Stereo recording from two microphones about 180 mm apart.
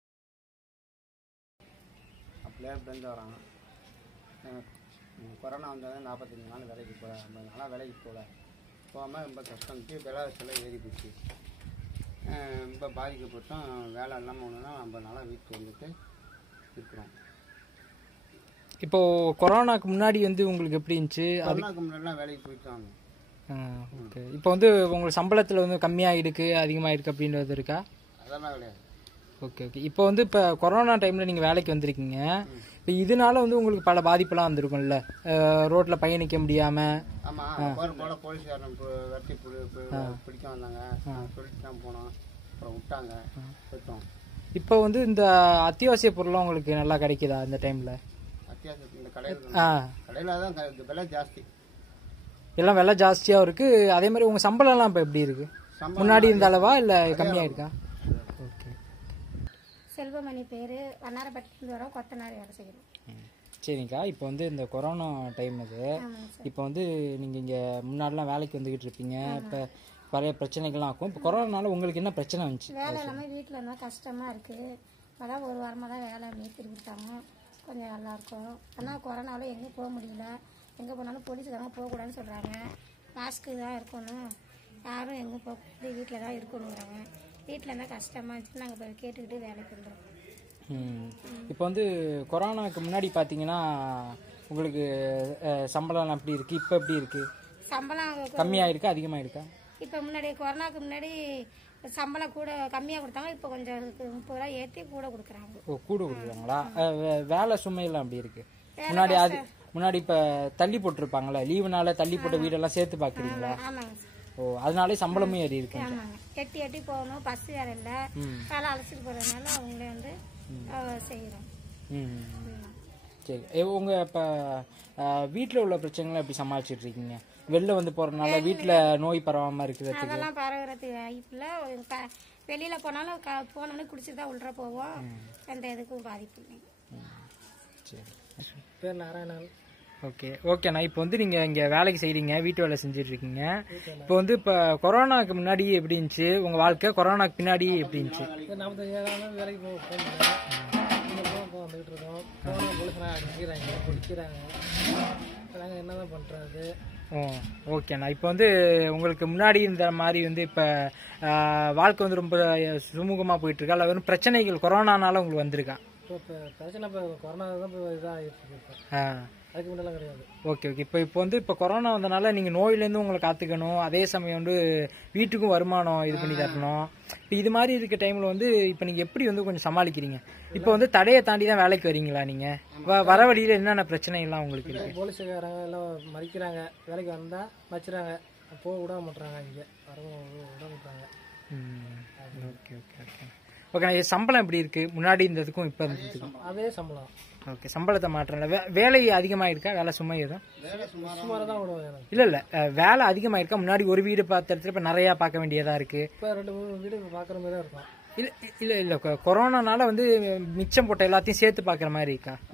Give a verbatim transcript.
அப்படியே பெஞ்சு வராங்க. கொரோனா வந்தது நாற்பத்தஞ்சு நாள் வேலைக்கு போகல, ஐம்பது நாளாக வேலைக்கு போகல, போகாமல் ரொம்ப கஷ்டம்ச்சு. விலைவாசியெல்லாம் ஏறி போச்சு, ரொம்ப பாதிக்கப்பட்டோம். வேலை இல்லாமல் ஒன்றுனா ஐம்பது நாளாக வீட்டுக்கு வந்துட்டு இருக்கிறோம். இப்போது கொரோனாக்கு முன்னாடி வந்து உங்களுக்கு எப்படி இருந்துச்சு? கொரோனாக்கு முன்னாடிலாம் வேலைக்கு போயிட்டாங்க. ஓகே. இப்போ வந்து உங்களுக்கு சம்பளத்தில் வந்து கம்மியாகிருக்கு அதிகமாகிருக்கு அப்படின்றது இருக்கா? அதெல்லாம் கிடையாது. Okay okay. இப்போ வந்து இப்போ கொரோனா டைமில் நீங்கள் வேலைக்கு வந்திருக்கீங்க. இப்போ இதனால வந்து உங்களுக்கு பல பாதிப்பெல்லாம் வந்திருக்கும்ல, ரோட்டில் பயணிக்க முடியாமல். ஆமாம், போல போலீஸ்காரன் வெட்டி பிடிக்க வந்தாங்க, சொல்லிட்டு தான் போனோம், அப்புறம் விட்டாங்க, போயிட்டோம். இப்போ வந்து இந்த அத்தியாவசிய பொருள்லாம் உங்களுக்கு நல்லா கிடைக்குதா இந்த டைமில்? அத்தியாவசிய இந்த கடையில் ஆ கடையில் தான் விலை ஜாஸ்தி, எல்லாம் விலை ஜாஸ்தியாகவும் இருக்குது. அதே மாதிரி உங்கள் சம்பளம்லாம் இப்போ எப்படி இருக்குது? முன்னாடி இருந்த அளவா இல்லை கம்மியாக இருக்கா? ஓகே. செல்வமணி பேர், வண்ணாரப்பட்டிலேருந்து வரோம், கொத்தனார் வேலை செய்யணும். சரிங்கக்கா. இப்போ வந்து இந்த கொரோனா டைம் இது, இப்போ வந்து நீங்கள் இங்கே முன்னாடிலாம் வேலைக்கு வந்துக்கிட்டு இருப்பீங்க, இப்போ நிறைய பிரச்சனைகள்லாம் ஆகும். இப்போ கொரோனானால உங்களுக்கு என்ன பிரச்சனை வந்துச்சு? வேலை இல்லாமல் வீட்டில் இருந்தால் கஷ்டமாக இருக்குது. இப்போதான் ஒரு வாரமாக தான் வேலை மீத்தி கொடுத்தாங்க, கொஞ்சம் நல்லாயிருக்கும். ஆனால் கொரோனாவில் எங்கேயும் போக முடியல, எங்கே போனாலும் போலீஸுக்காரங்க போகக்கூடாதுன்னு சொல்கிறாங்க. மாஸ்க்கு தான் இருக்கணும், யாரும் எங்கே போக வீட்டில் தான் இருக்கணுங்கிறாங்க. வீட்டில் இருந்தால் கஷ்டமாக இருந்துச்சு, நாங்கள் இப்போ கேட்டுக்கிட்டு வேலை பண்ணுறோம். இப்போ வந்து கொரோனாவுக்கு முன்னாடி பார்த்தீங்கன்னா உங்களுக்கு சம்பளம் எப்படி இருக்குது, இப்போ எப்படி இருக்குது? சம்பளம் கம்மியாக இருக்கா அதிகமாக இருக்கா? இப்போ முன்னாடி கொரோனாவுக்கு முன்னாடி சம்பளம் கூட கம்மியாக கொடுத்தாங்க, இப்போ கொஞ்சம் முப்பது ரூபா ஏற்றி கூட கொடுக்குறாங்க. ஓ, கூட கொடுக்குறாங்களா? வேலை சுமையெல்லாம் அப்படி இருக்குது. முன்னாடி அது முன்னாடி இப்போ தள்ளி போட்டிருப்பாங்களே, லீவுனால தள்ளி போட்ட வீடெல்லாம் சேர்த்து பார்க்குறீங்களா? ஓ, அதனாலே சம்பளமும் ஏறி இருக்கு. எட்டி எட்டி போகணும், பஸ் வேற இல்லை, வேலை அழைச்சிட்டு போகிறதுனால அவங்களே வந்து செய்கிறோம். ம், சரி. உங்க இப்போ வீட்டில் உள்ள பிரச்சனைகளை எப்படி சமாளிச்சுட்டு இருக்கீங்க? வெளில வந்து போகிறதுனால வீட்டில் நோய் பரவாமல் இருக்கிறது? அதெல்லாம் பரவுறதுக்கு வாய்ப்பில்லை. வெளியில் போனாலும் போனோன்னு குடிச்சிட்டு தான் உள்ள போவோம், எந்த இதுக்கும் பாதிப்பு இல்லை. சரி. பேர் நாராயணன். ஓகே ஓகேண்ணா. இப்போ வந்து நீங்கள் இங்கே வேலைக்கு செய்கிறீங்க, வீட்டு வேலை செஞ்சுட்டு இருக்கீங்க. இப்போ வந்து இப்போ கொரோனாக்கு முன்னாடி எப்படி இருந்துச்சு உங்கள் வாழ்க்கை, கொரோனாக்கு பின்னாடி எப்படி இருந்துச்சு? நாற்பத்தஞ்சாயிரம் வேலைக்கு போக வந்துகிட்டு இருக்கோம். கொரோனா போலீஸ்லாம் அடிக்கிறாங்க, பிடிக்கிறாங்க, நாங்கள் என்ன தான் பண்ணுறது? ஓ, ஓகேண்ணா. இப்போ வந்து உங்களுக்கு முன்னாடி இந்த மாதிரி வந்து இப்போ வாழ்க்கை வந்து ரொம்ப சுமூகமாக போயிட்டுருக்கா, இல்லை வெறும் பிரச்சனைகள் கொரோனானால உங்களுக்கு வந்திருக்கா? இப்போ பிரச்சனை இப்போ கொரோனா தான் இப்போ இதாகிட்டு. ஆ, அதுக்கு முன்னெல்லாம் கிடையாது. Okay okay. இப்போ இப்போ வந்து இப்போ கொரோனா வந்தனால நீங்கள் நோயிலேருந்து உங்களை காத்துக்கணும், அதே சமயம் வந்து வீட்டுக்கும் வருமானம் இது பண்ணி தரணும். இப்போ இது மாதிரி இருக்க டைமில் வந்து இப்போ நீங்கள் எப்படி வந்து கொஞ்சம் சமாளிக்கிறீங்க? இப்போ வந்து தடையை தாண்டி தான் வேலைக்கு வரீங்களா நீங்கள்? வர வழியில் என்னென்ன பிரச்சனைகள்லாம் உங்களுக்கு இருக்குது? போலீஸுக்காரங்க எல்லாம் மறிக்கிறாங்க, வேலைக்கு வந்தால் மறைச்சிறாங்க, போக விட மாட்டுறாங்க, இங்கே வர விட மாட்டாங்க. ம், ஓகே ஓகே ஓகே ஓகே. சம்பளம் எப்படி இருக்குது முன்னாடி இருந்ததுக்கும் இப்போ இருந்ததுக்கும்? அதே சம்பளம். ஓகே. சம்பளத்தை மாற்றல, வேலை அதிகமாக இருக்கா, வேலை சும்மா எதுவும்? இல்லை இல்லை, வேலை அதிகமாக இருக்கா? முன்னாடி ஒரு வீடு பார்த்த இடத்துல இப்போ நிறையா பார்க்க வேண்டியதாக இருக்குது, இப்போ ரெண்டு மூணு வீடு பார்க்குற மாதிரி தான் இருக்கும். இல்லை இல்லை இல்லை, கொரோனானால வந்து மிச்சம் போட்ட எல்லாத்தையும் சேர்த்து பார்க்குற மாதிரி இருக்கா?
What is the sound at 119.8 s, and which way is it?
Speech, 10° right (ahead or behind).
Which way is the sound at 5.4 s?
15° right (ahead or behind).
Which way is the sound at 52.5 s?
15° right (ahead or behind).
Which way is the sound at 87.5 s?
Centre (ahead or behind).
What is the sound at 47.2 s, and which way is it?
Speech, 15° right (ahead or behind).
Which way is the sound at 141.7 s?
15° right (ahead or behind).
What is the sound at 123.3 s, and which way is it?
Speech, 5° right (ahead or behind).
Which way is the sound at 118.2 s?
Centre (ahead or behind).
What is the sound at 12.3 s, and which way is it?
Speech, 10° right (ahead or behind).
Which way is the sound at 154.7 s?
35° right (ahead or behind).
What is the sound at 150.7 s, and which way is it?
Music, 40° right (ahead or behind).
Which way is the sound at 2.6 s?
10° right (ahead or behind).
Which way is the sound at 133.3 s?
10° right (ahead or behind).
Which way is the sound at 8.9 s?
15° right (ahead or behind).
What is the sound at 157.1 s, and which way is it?
Speech, 10° right (ahead or behind).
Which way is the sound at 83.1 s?
Centre (ahead or behind).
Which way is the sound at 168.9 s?
10° right (ahead or behind).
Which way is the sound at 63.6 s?
15° right (ahead or behind).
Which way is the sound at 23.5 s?
10° right (ahead or behind).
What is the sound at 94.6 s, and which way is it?
A woman's voice, 10° right (ahead or behind).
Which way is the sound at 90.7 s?
10° right (ahead or behind).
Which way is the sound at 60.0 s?
15° right (ahead or behind).